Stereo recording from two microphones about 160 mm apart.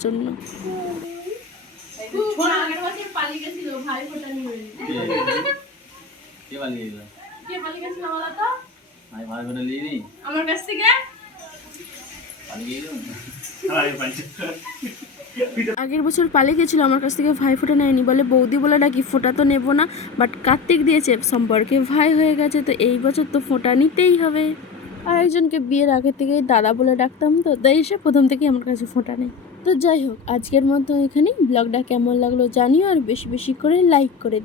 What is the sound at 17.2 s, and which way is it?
A woman's voice, 50° left (ahead or behind).